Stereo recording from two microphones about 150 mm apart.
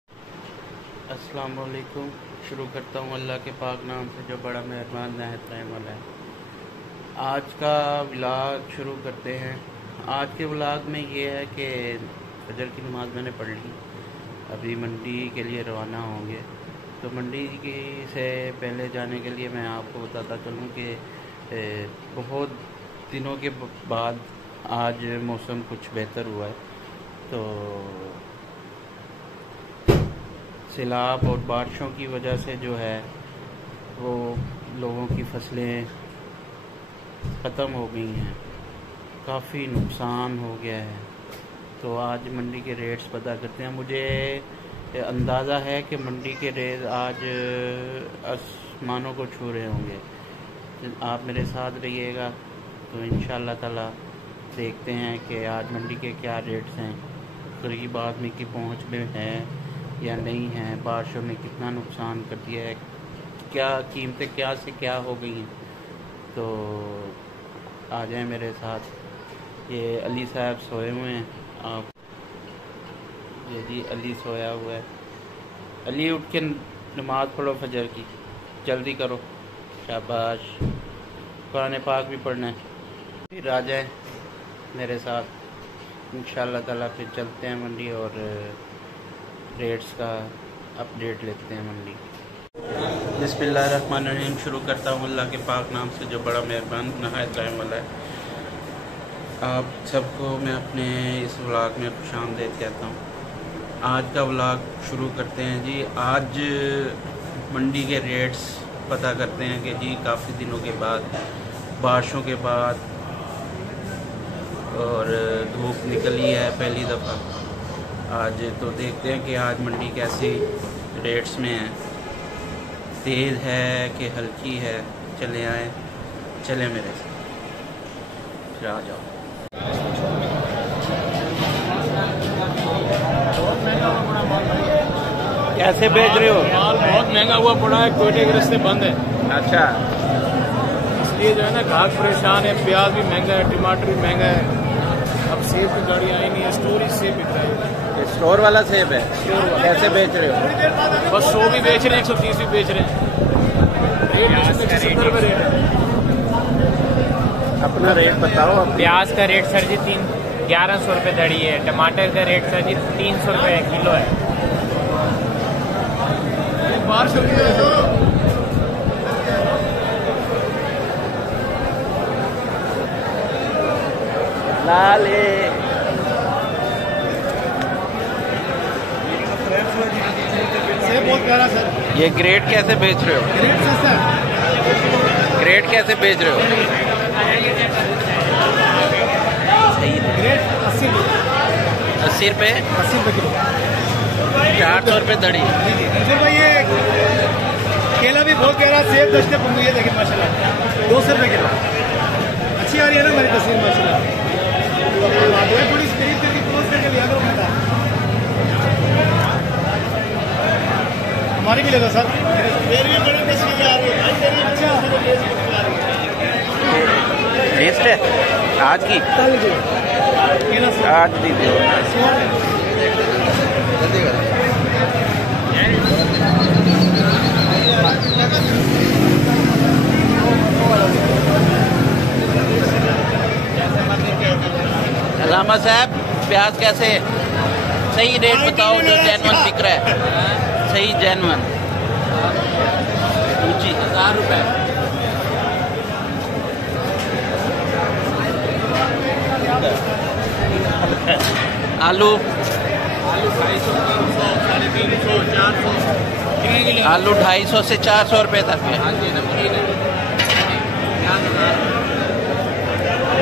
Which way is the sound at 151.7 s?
Centre (ahead or behind).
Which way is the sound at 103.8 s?
5° right (ahead or behind).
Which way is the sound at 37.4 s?
10° right (ahead or behind).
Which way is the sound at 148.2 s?
25° right (ahead or behind).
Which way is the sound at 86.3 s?
10° right (ahead or behind).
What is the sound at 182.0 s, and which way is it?
Speech, 5° right (ahead or behind).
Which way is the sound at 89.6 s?
10° right (ahead or behind).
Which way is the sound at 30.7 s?
10° right (ahead or behind).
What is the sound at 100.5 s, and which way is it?
Speech, 5° right (ahead or behind).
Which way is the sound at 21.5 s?
10° right (ahead or behind).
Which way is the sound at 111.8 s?
5° right (ahead or behind).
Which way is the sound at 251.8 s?
Centre (ahead or behind).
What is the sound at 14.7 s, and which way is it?
Speech, 10° right (ahead or behind).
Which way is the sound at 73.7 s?
15° right (ahead or behind).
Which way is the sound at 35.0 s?
10° right (ahead or behind).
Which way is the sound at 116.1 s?
5° right (ahead or behind).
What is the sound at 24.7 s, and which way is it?
Speech, 20° right (ahead or behind).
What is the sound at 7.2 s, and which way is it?
Speech, 10° right (ahead or behind).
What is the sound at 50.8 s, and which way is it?
Speech, 15° right (ahead or behind).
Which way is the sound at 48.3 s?
10° right (ahead or behind).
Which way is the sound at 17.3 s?
10° right (ahead or behind).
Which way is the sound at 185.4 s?
10° right (ahead or behind).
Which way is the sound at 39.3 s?
10° right (ahead or behind).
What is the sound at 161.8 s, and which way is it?
Speech, 10° right (ahead or behind).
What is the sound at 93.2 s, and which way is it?
Speech, 5° right (ahead or behind).